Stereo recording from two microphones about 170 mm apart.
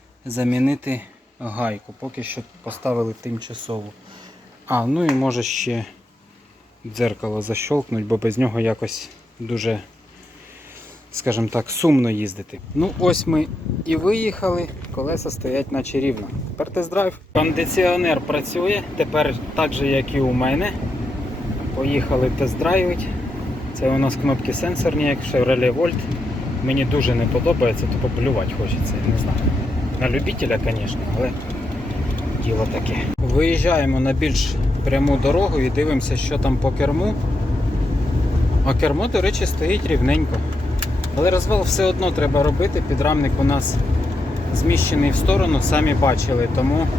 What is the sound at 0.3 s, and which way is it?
Speech, 10° right (ahead or behind).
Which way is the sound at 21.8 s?
5° left (ahead or behind).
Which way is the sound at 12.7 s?
5° left (ahead or behind).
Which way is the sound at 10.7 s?
15° right (ahead or behind).